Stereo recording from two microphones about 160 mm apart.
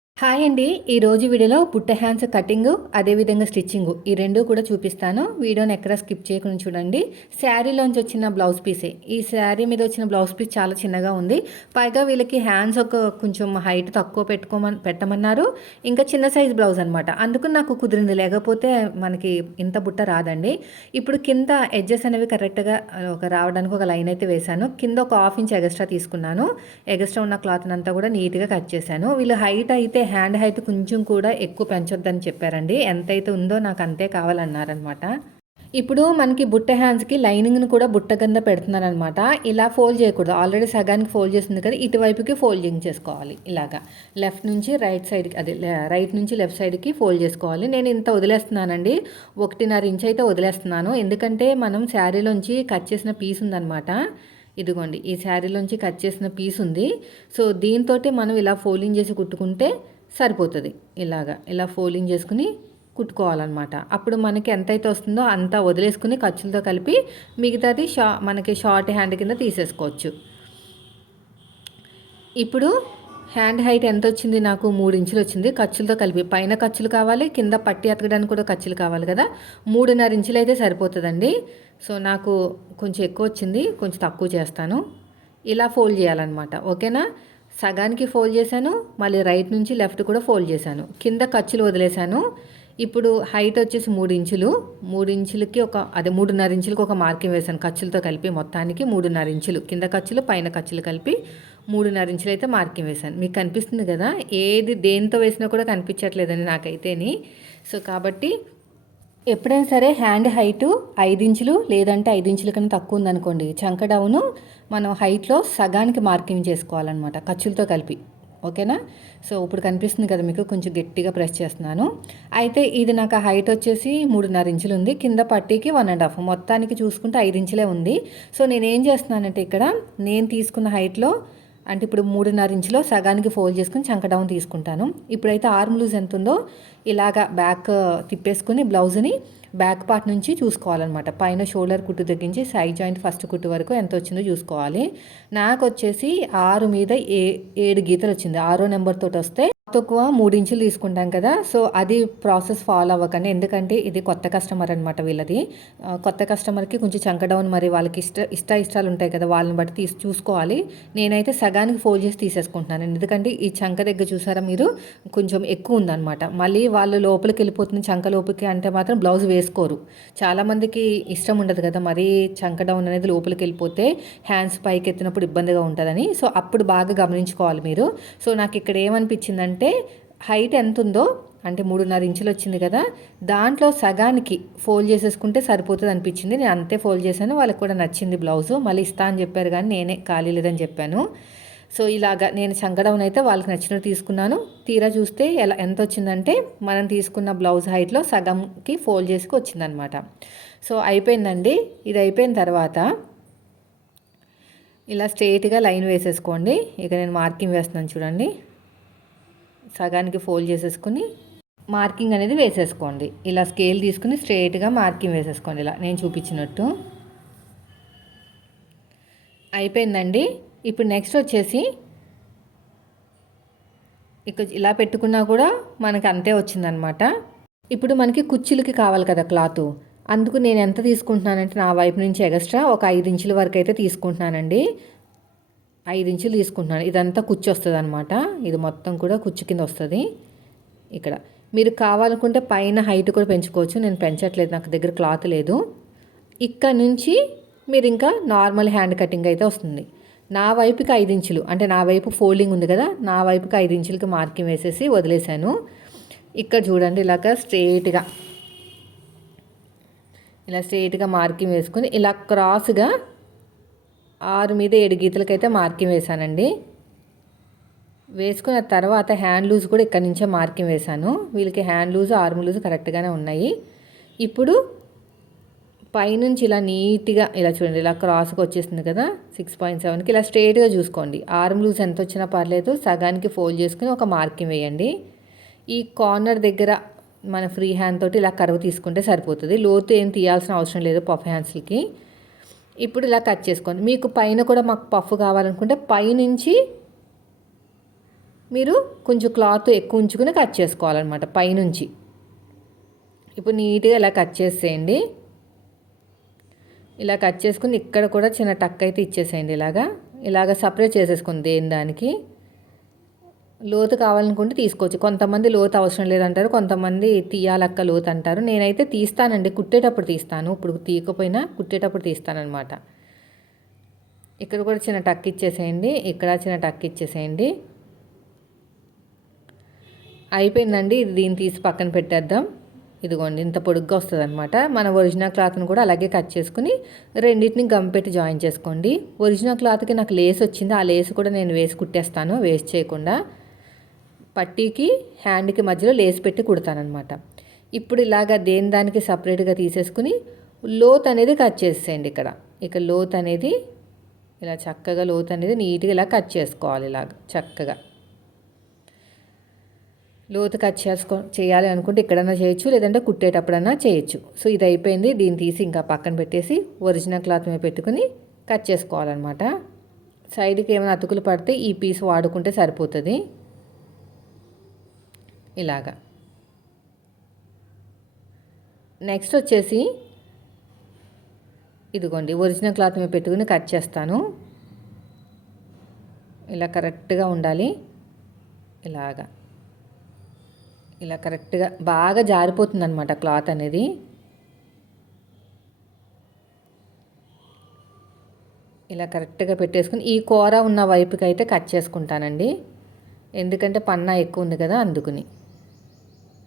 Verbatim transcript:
Hi అండి. ఈరోజు వీడియోలో బుట్ట హ్యాండ్స్ కటింగు అదేవిధంగా స్టిచ్చింగు ఈ రెండు కూడా చూపిస్తాను. వీడియోని ఎక్కడ స్కిప్ చేయకుండా చూడండి. శారీలోంచి వచ్చిన బ్లౌజ్ పీసే. ఈ శారీ మీద వచ్చిన బ్లౌజ్ పీస్ చాలా చిన్నగా ఉంది. పైగా వీళ్ళకి హ్యాండ్స్ ఒక కొంచెం హైట్ తక్కువ పెట్టుకోమని పెట్టమన్నారు. ఇంకా చిన్న సైజ్ బ్లౌజ్ అనమాట. అందుకు నాకు కుదిరింది, లేకపోతే మనకి ఇంత బుట్ట రాదండి. ఇప్పుడు కింద ఎడ్జెస్ అనేవి కరెక్ట్గా ఒక రావడానికి ఒక లైన్ అయితే వేశాను. కింద ఒక హాఫ్ ఇంచ్ ఎగస్ట్రా తీసుకున్నాను. ఎగస్ట్రా ఉన్న క్లాత్ని అంతా కూడా నీట్గా కట్ చేశాను. వీళ్ళు హైట్ అయితే హ్యాండ్ హైట్ కొంచెం కూడా ఎక్కువ పెంచొద్దని చెప్పారండి. ఎంతైతే ఉందో నాకు అంతే కావాలన్నారనమాట. ఇప్పుడు మనకి బుట్ట హ్యాండ్స్కి లైనింగ్ను కూడా బుట్ట కింద పెడుతున్నారనమాట. ఇలా ఫోల్డ్ చేయకూడదు, ఆల్రెడీ సగానికి ఫోల్డ్ చేస్తుంది కదా, ఇటువైపుకి ఫోల్డింగ్ చేసుకోవాలి. ఇలాగా లెఫ్ట్ నుంచి రైట్ సైడ్కి, అదే రైట్ నుంచి లెఫ్ట్ సైడ్కి ఫోల్డ్ చేసుకోవాలి. నేను ఇంత వదిలేస్తున్నానండి, ఒకటిన్నర ఇంచ్ అయితే వదిలేస్తున్నాను. ఎందుకంటే మనం శారీలోంచి కట్ చేసిన పీస్ ఉందన్నమాట. ఇదిగోండి, ఈ శారీలోంచి కట్ చేసిన పీస్ ఉంది. సో దీంతో మనం ఇలా ఫోల్డింగ్ చేసి కుట్టుకుంటే సరిపోతుంది. ఇలాగా ఇలా ఫోల్డింగ్ చేసుకుని కుట్టుకోవాలన్నమాట. అప్పుడు మనకి ఎంతైతే వస్తుందో అంతా వదిలేసుకుని ఖర్చులతో కలిపి మిగతాది షా మనకి షార్ట్ హ్యాండ్ కింద తీసేసుకోవచ్చు. ఇప్పుడు హ్యాండ్ హైట్ ఎంత వచ్చింది? నాకు మూడు ఇంచులు వచ్చింది ఖర్చులతో కలిపి. పైన ఖర్చులు కావాలి, కింద పట్టి అతకడానికి కూడా ఖర్చులు కావాలి కదా. మూడున్నర ఇంచులు అయితే సరిపోతుందండి. సో నాకు కొంచెం ఎక్కువ వచ్చింది, కొంచెం తక్కువ చేస్తాను. ఇలా ఫోల్డ్ చేయాలన్నమాట. ఓకేనా? సగానికి ఫోల్డ్ చేశాను, మళ్ళీ రైట్ నుంచి లెఫ్ట్ కూడా ఫోల్డ్ చేశాను. కింద ఖర్చులు వదిలేశాను. ఇప్పుడు హైట్ వచ్చేసి మూడు ఇంచులు మూడు ఇంచులకి ఒక అదే మూడున్నర ఇంచులకి ఒక మార్కింగ్ వేశాను. ఖర్చులతో కలిపి మొత్తానికి మూడున్నర ఇంచులు, కింద ఖర్చులు పైన ఖర్చులు కలిపి మూడున్నర ఇంచులు అయితే మార్కింగ్ వేశాను. మీకు కనిపిస్తుంది కదా, ఏది దేంతో వేసినా కూడా కనిపించట్లేదని నాకైతేని. సో కాబట్టి ఎప్పుడైనా సరే హ్యాండ్ హైటు ఐదు ఇంచులు లేదంటే ఐదు ఇంచుల కన్నా తక్కువ ఉందనుకోండి, చంక డౌను మనం హైట్లో సగానికి మార్కింగ్ చేసుకోవాలన్నమాట ఖర్చులతో కలిపి. ఓకేనా? సో ఇప్పుడు కనిపిస్తుంది కదా మీకు, కొంచెం గట్టిగా ప్రెస్ చేస్తున్నాను. అయితే ఇది నాకు హైట్ వచ్చేసి మూడున్నర ఇంచులు ఉంది, కింద పట్టీకి వన్ అండ్ హాఫ్, మొత్తానికి చూసుకుంటే ఐదు ఇంచులే ఉంది. సో నేనేం చేస్తున్నానంటే ఇక్కడ నేను తీసుకున్న హైట్లో అంటే ఇప్పుడు మూడున్నర ఇంచులో సగానికి ఫోల్డ్ చేసుకుని చంక డౌన్ తీసుకుంటాను. ఇప్పుడైతే ఆర్మ్ లూజ్ ఎంత ఉందో ఇలాగా బ్యాక్ తిప్పేసుకుని బ్లౌజ్ని బ్యాక్ పార్ట్ నుంచి చూసుకోవాలన్నమాట. పైన షోల్డర్ కుట్టు తగ్గించి సైడ్ జాయింట్ ఫస్ట్ కుట్టు వరకు ఎంత వచ్చిందో చూసుకోవాలి. నాకు వచ్చేసి ఆరు మీద ఏ ఏడు గీతలు వచ్చింది. ఆరో నెంబర్ తోటి వస్తే తక్కువ మూడు ఇంచులు తీసుకుంటాం కదా. సో అది ప్రాసెస్ ఫాలో అవ్వకండి, ఎందుకంటే ఇది కొత్త కస్టమర్ అనమాట. వీళ్ళది కొత్త కస్టమర్కి కొంచెం చంక డౌన్, మరి వాళ్ళకి ఇష్ట ఇష్ట ఇష్టాలు ఉంటాయి కదా, వాళ్ళని బట్టి తీసి చూసుకోవాలి. నేనైతే సగానికి ఫోల్డ్ చేసి తీసేసుకుంటున్నాను, ఎందుకంటే ఈ చంక దగ్గర చూసారా మీరు కొంచెం ఎక్కువ ఉందన్నమాట. మళ్ళీ వాళ్ళు లోపలికి వెళ్ళిపోతుంది చంక లోపలికి అంటే మాత్రం బ్లౌజ్ వేసుకోరు. చాలామందికి ఇష్టం ఉండదు కదా, మరీ చంక డౌన్ అనేది లోపలికి వెళ్ళిపోతే హ్యాండ్స్ పైకి ఎత్తినప్పుడు ఇబ్బందిగా ఉంటుందని. సో అప్పుడు బాగా గమనించుకోవాలి మీరు. సో నాకు ఇక్కడ ఏమనిపించిందంటే అంటే హైట్ ఎంత ఉందో, అంటే మూడున్నర ఇంచులు వచ్చింది కదా, దాంట్లో సగానికి ఫోల్డ్ చేసేసుకుంటే సరిపోతుంది అనిపించింది. నేను అంతే ఫోల్డ్ చేశాను. వాళ్ళకి కూడా నచ్చింది బ్లౌజు. మళ్ళీ ఇస్తా అని చెప్పారు కానీ నేనే ఖాళీ లేదని చెప్పాను. సో ఇలాగా నేను చంకడౌన్ అయితే వాళ్ళకి నచ్చినట్టు తీసుకున్నాను. తీరా చూస్తే ఎలా ఎంత వచ్చిందంటే మనం తీసుకున్న బ్లౌజ్ హైట్లో సగంకి ఫోల్డ్ చేసుకు వచ్చిందనమాట. సో అయిపోయిందండి. ఇది అయిపోయిన తర్వాత ఇలా స్ట్రెయిట్గా లైన్ వేసేసుకోండి. ఇక నేను మార్కింగ్ వేస్తున్నాను చూడండి. సగానికి ఫోల్డ్ చేసేసుకుని మార్కింగ్ అనేది వేసేసుకోండి. ఇలా స్కేల్ తీసుకుని స్ట్రెయిట్గా మార్కింగ్ వేసేసుకోండి, ఇలా నేను చూపించినట్టు. అయిపోయిందండి. ఇప్పుడు నెక్స్ట్ వచ్చేసి ఇక ఇలా పెట్టుకున్నా కూడా మనకి అంతే వచ్చిందనమాట. ఇప్పుడు మనకి కుర్చీలకి కావాలి కదా క్లాత్, అందుకు నేను ఎంత తీసుకుంటున్నానంటే నా వైపు నుంచి ఎక్స్ట్రా ఒక ఐదు ఇంచుల వరకు అయితే తీసుకుంటున్నానండి. ఐదు ఇంచులు తీసుకుంటున్నాను. ఇదంతా కుచ్చు వస్తుంది అనమాట. ఇది మొత్తం కూడా కుచ్చు కింద వస్తుంది. ఇక్కడ మీరు కావాలనుకుంటే పైన హైట్ కూడా పెంచుకోవచ్చు. నేను పెంచట్లేదు, నాకు దగ్గర క్లాత్ లేదు. ఇక్కడ నుంచి మీరు ఇంకా నార్మల్ హ్యాండ్ కటింగ్ అయితే వస్తుంది. నా వైపుకి ఐదు ఇంచులు అంటే నా వైపు ఫోల్డింగ్ ఉంది కదా, నా వైపుకి ఐదు ఇంచులకి మార్కింగ్ వేసేసి వదిలేశాను. ఇక్కడ చూడండి ఇలాగ స్ట్రెయిట్గా ఇలా స్ట్రెయిట్గా మార్కింగ్ వేసుకొని ఇలా క్రాస్గా ఆరు మీద ఏడు గీతలకైతే మార్కింగ్ వేసానండి. వేసుకున్న తర్వాత హ్యాండ్ లూజ్ కూడా ఇక్కడ నుంచే మార్కింగ్ వేశాను. వీళ్ళకి హ్యాండ్ లూజ్ ఆర్మ్ లూజ్ కరెక్ట్గానే ఉన్నాయి. ఇప్పుడు పైనుంచి ఇలా నీట్గా ఇలా చూడండి, ఇలా క్రాస్గా వచ్చేసింది కదా సిక్స్ పాయింట్ సెవెన్కి. ఇలా స్ట్రెయిట్గా చూసుకోండి. ఆర్మ్ లూజ్ ఎంత వచ్చినా పర్లేదు, సగానికి ఫోల్డ్ చేసుకుని ఒక మార్కింగ్ వేయండి. ఈ కార్నర్ దగ్గర మన ఫ్రీ హ్యాండ్ తోటి ఇలా కర్వ్ తీసుకుంటే సరిపోతుంది. లోతు ఏం తీయాల్సిన అవసరం లేదు పఫ్ హ్యాండ్స్కి. ఇప్పుడు ఇలా కట్ చేసుకోండి. మీకు పైన కూడా మాకు పఫ్ కావాలనుకుంటే పైనుంచి మీరు కొంచెం క్లాత్ ఎక్కువ ఉంచుకుని కట్ చేసుకోవాలన్నమాట పైనుంచి. ఇప్పుడు నీట్గా ఇలా కట్ చేసేయండి. ఇలా కట్ చేసుకుని ఇక్కడ కూడా చిన్న టక్ అయితే ఇచ్చేసేయండి. ఇలాగా ఇలాగ సపరేట్ చేసేసుకుంది దేని దానికి. లోతు కావాలనుకుంటే తీసుకోవచ్చు. కొంతమంది లోతు అవసరం లేదంటారు, కొంతమంది తీయాలక్క లోతు అంటారు. నేనైతే తీస్తానండి, కుట్టేటప్పుడు తీస్తాను. ఇప్పుడు తీయకపోయినా కుట్టేటప్పుడు తీస్తానన్నమాట. ఇక్కడ కూడా చిన్న టక్ ఇచ్చేసేయండి, ఇక్కడ చిన్న టక్ ఇచ్చేసేయండి. అయిపోయిందండి. ఇది దీన్ని తీసి పక్కన పెట్టేద్దాం. ఇదిగోండి ఇంత పొడుగ్గా వస్తుంది అనమాట. మన ఒరిజినల్ క్లాత్ని కూడా అలాగే కట్ చేసుకుని రెండింటిని గమ్ పెట్టి జాయిన్ చేసుకోండి. ఒరిజినల్ క్లాత్కి నాకు లేస్ వచ్చింది, ఆ లేస్ కూడా నేను వేసి కుట్టేస్తాను వేస్ట్ చేయకుండా. పట్టీకి హ్యాండ్కి మధ్యలో లేస్ పెట్టి కుడతానమాట. ఇప్పుడు ఇలాగ దేని దానికి సపరేట్గా తీసేసుకుని లోత్ అనేది కట్ చేసేయండి. ఇక్కడ ఇక లోత్ అనేది ఇలా చక్కగా లోత్ అనేది నీట్గా ఇలా కట్ చేసుకోవాలి. ఇలాగ చక్కగా లోతు కట్ చేసుకో చేయాలి అనుకుంటే ఎక్కడన్నా చేయొచ్చు, లేదంటే కుట్టేటప్పుడన్నా చేయొచ్చు. సో ఇది అయిపోయింది. దీన్ని తీసి ఇంకా పక్కన పెట్టేసి ఒరిజినల్ క్లాత్ మీద పెట్టుకుని కట్ చేసుకోవాలన్నమాట. సైడ్కి ఏమైనా అతుకులు పడితే ఈ పీస్ వాడుకుంటే సరిపోతుంది. ఇలాగా నెక్స్ట్ వచ్చేసి ఇదిగోండి ఒరిజినల్ క్లాత్ మీద పెట్టుకుని కట్ చేస్తాను. ఇలా కరెక్ట్గా ఉండాలి. ఇలాగా ఇలా కరెక్ట్గా బాగా జారిపోతుంది అనమాట క్లాత్ అనేది. ఇలా కరెక్ట్గా పెట్టేసుకుని ఈ కూర ఉన్న వైపుకి అయితే కట్ చేసుకుంటానండి, ఎందుకంటే పన్నా ఎక్కువ ఉంది కదా అందుకుని.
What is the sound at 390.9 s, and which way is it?
A woman's voice, 35° right (ahead or behind).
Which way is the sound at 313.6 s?
35° right (ahead or behind).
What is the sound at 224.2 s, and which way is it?
Speech, 40° right (ahead or behind).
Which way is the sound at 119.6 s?
40° right (ahead or behind).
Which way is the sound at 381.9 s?
35° right (ahead or behind).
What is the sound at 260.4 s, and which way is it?
A woman's voice, 35° right (ahead or behind).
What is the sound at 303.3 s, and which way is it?
A woman's voice, 30° right (ahead or behind).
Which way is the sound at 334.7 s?
35° right (ahead or behind).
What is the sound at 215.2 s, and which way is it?
Speech, 40° right (ahead or behind).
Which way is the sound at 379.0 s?
35° right (ahead or behind).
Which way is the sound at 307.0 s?
35° right (ahead or behind).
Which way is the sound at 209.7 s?
40° right (ahead or behind).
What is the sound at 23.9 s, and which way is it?
A woman's voice, 40° right (ahead or behind).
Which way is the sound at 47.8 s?
35° right (ahead or behind).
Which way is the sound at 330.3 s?
35° right (ahead or behind).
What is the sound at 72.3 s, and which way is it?
A woman's voice, 40° right (ahead or behind).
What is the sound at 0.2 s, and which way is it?
A woman's voice, 40° right (ahead or behind).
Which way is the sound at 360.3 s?
35° right (ahead or behind).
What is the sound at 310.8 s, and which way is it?
Speech, 35° right (ahead or behind).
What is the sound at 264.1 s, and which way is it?
A woman's voice, 35° right (ahead or behind).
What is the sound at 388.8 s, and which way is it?
A woman's voice, 35° right (ahead or behind).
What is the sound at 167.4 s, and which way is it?
A woman's voice, 40° right (ahead or behind).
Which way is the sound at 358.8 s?
35° right (ahead or behind).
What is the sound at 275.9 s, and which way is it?
A woman's voice, 35° right (ahead or behind).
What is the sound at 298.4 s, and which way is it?
A woman's voice, 30° right (ahead or behind).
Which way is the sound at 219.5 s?
40° right (ahead or behind).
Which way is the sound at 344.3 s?
35° right (ahead or behind).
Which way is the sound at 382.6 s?
35° right (ahead or behind).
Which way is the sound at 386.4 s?
35° right (ahead or behind).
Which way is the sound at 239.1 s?
35° right (ahead or behind).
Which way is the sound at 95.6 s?
35° right (ahead or behind).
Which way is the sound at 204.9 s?
40° right (ahead or behind).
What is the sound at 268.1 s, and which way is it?
A woman's voice, 35° right (ahead or behind).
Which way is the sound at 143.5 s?
40° right (ahead or behind).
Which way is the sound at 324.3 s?
35° right (ahead or behind).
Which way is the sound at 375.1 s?
35° right (ahead or behind).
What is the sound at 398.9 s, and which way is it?
A woman's voice, 35° right (ahead or behind).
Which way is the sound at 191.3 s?
40° right (ahead or behind).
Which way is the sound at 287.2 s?
35° right (ahead or behind).